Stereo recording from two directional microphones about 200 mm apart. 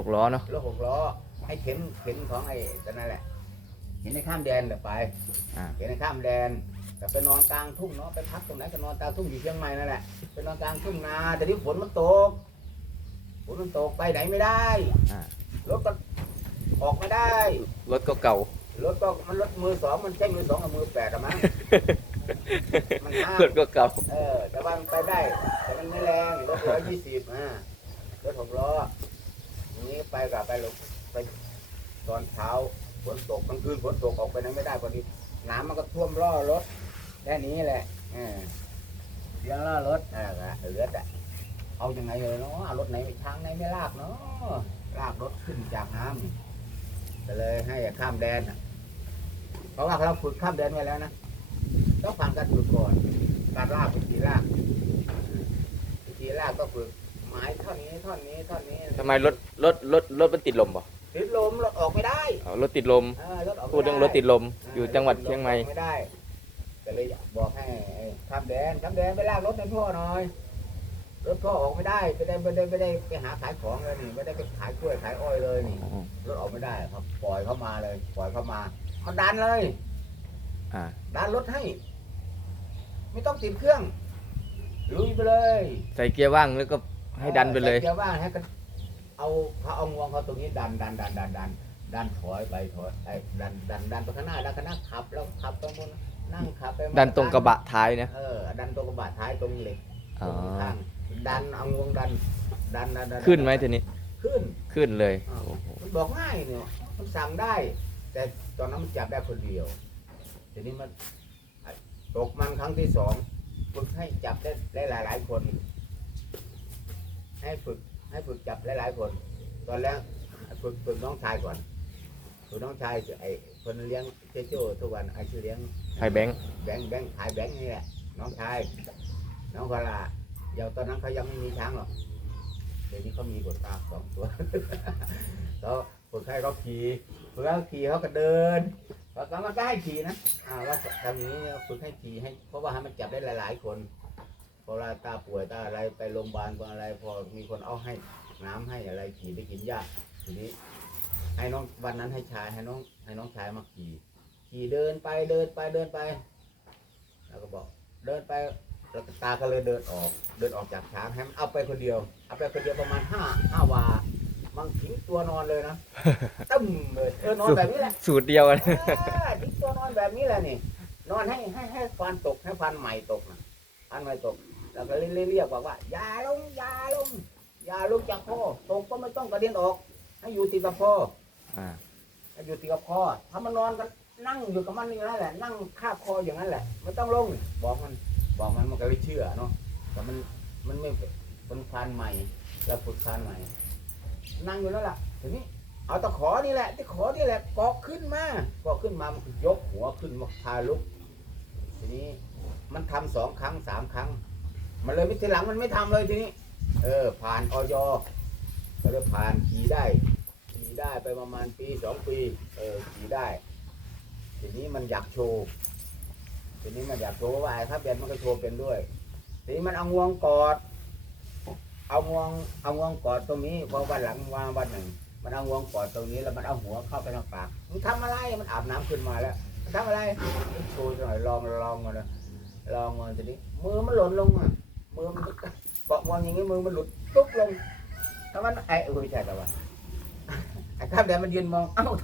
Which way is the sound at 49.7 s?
15° right (ahead or behind).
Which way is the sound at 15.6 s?
15° right (ahead or behind).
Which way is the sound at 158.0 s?
15° right (ahead or behind).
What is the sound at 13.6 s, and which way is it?
Speech, 15° right (ahead or behind).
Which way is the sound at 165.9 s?
Centre (ahead or behind).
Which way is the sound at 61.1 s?
15° right (ahead or behind).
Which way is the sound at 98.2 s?
15° right (ahead or behind).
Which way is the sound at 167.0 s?
10° right (ahead or behind).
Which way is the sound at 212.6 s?
Centre (ahead or behind).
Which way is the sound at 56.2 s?
15° right (ahead or behind).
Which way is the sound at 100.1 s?
Centre (ahead or behind).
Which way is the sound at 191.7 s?
10° right (ahead or behind).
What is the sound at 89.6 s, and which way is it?
Speech, 15° right (ahead or behind).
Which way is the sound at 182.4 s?
10° right (ahead or behind).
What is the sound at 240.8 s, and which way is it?
Speech, 15° right (ahead or behind).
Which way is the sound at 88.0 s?
15° right (ahead or behind).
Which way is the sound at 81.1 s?
15° right (ahead or behind).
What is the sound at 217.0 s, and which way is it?
Speech, 10° right (ahead or behind).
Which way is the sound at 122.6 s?
15° right (ahead or behind).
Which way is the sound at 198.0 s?
15° right (ahead or behind).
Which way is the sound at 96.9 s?
5° right (ahead or behind).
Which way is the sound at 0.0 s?
5° right (ahead or behind).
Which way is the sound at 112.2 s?
15° right (ahead or behind).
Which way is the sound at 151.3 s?
15° right (ahead or behind).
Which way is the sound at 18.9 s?
15° right (ahead or behind).